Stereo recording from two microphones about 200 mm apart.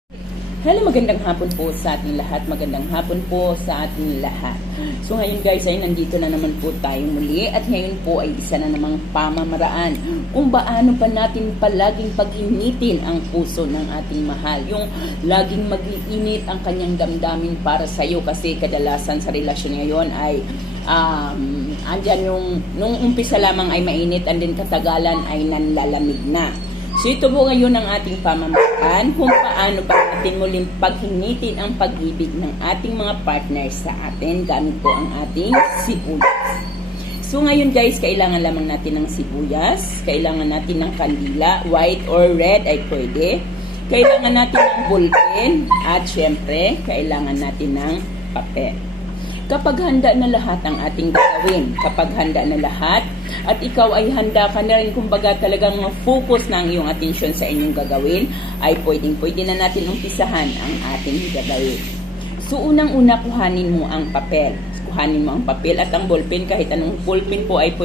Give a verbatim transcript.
Hello, magandang hapon po sa ating lahat. Magandang hapon po sa ating lahat. So ngayon guys ay nandito na naman po tayo muli at ngayon po ay isa na namang pamamaraan kung paano pa natin palaging pag-initin ang puso ng ating mahal. Yung laging mag-iinit ang kanyang damdamin para sa iyo kasi kadalasan sa relasyon ngayon ay um, andyan yung nung umpisa lamang ay mainit and then katagalan ay nanlalamig na. So ito po ngayon ang ating pamamaraan kung paano pa natin muling paghinitin ang pag-ibig ng ating mga partners sa atin gamit po ang ating sibuyas. So ngayon guys, kailangan lamang natin ng sibuyas, kailangan natin ng kandila, white or red ay pwede. Kailangan natin ng ballpen at syempre, kailangan natin ng papel. Kapag handa na lahat ang ating gagawin, kapag handa na lahat, at ikaw ay handa ka na rin kumbaga talagang focus na ang iyong attention sa inyong gagawin, ay pwedeng-pwede na natin umpisahan ang ating gagawin. So unang-una kuhanin mo ang papel. Kuhanin mo ang papel at ang ballpen, kahit anong ballpen po ay pwede.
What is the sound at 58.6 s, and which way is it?
Speech, 25° left (ahead or behind).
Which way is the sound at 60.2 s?
20° left (ahead or behind).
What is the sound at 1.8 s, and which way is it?
A woman's voice, 25° left (ahead or behind).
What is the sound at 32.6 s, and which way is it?
A woman's voice, 25° left (ahead or behind).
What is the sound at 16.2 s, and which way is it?
A woman's voice, 20° left (ahead or behind).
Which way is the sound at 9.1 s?
25° left (ahead or behind).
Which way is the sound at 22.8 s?
20° left (ahead or behind).